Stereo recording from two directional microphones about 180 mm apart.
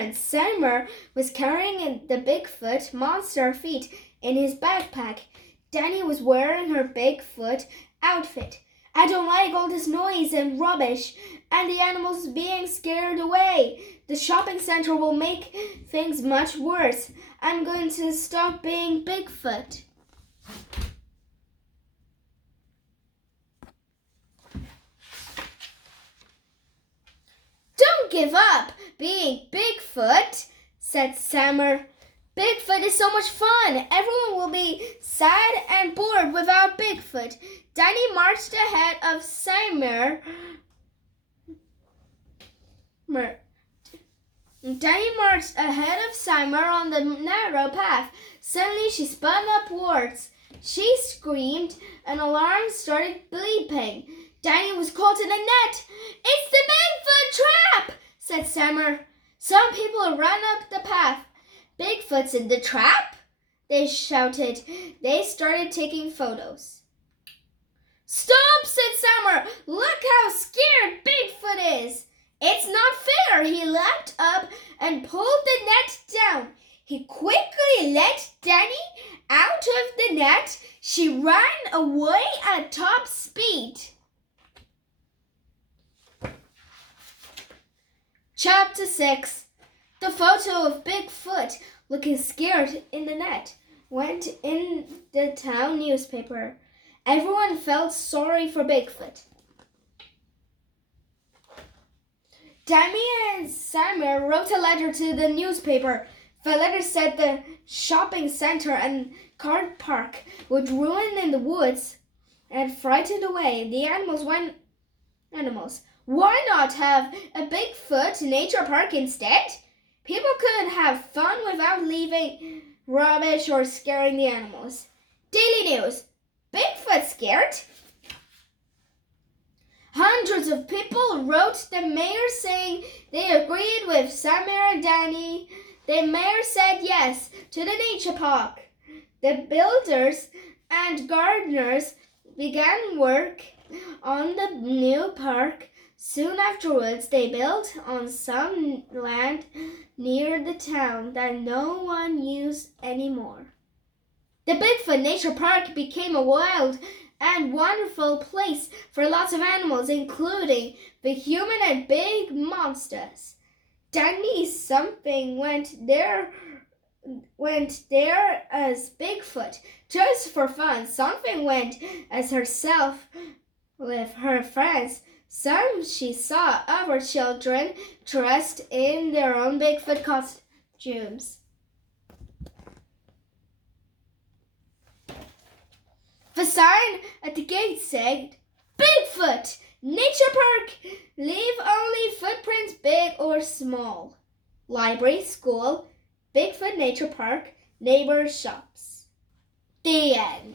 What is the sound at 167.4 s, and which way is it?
A woman's voice, 20° right (ahead or behind).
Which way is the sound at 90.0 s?
20° right (ahead or behind).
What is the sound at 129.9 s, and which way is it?
A woman's voice, 20° right (ahead or behind).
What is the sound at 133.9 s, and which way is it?
A woman's voice, 20° right (ahead or behind).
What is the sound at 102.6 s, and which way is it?
A child's voice, 20° right (ahead or behind).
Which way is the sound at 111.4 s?
20° right (ahead or behind).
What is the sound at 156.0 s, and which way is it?
A woman's voice, 20° right (ahead or behind).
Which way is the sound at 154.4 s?
20° right (ahead or behind).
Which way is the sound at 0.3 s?
20° right (ahead or behind).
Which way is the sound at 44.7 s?
20° right (ahead or behind).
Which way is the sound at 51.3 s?
20° right (ahead or behind).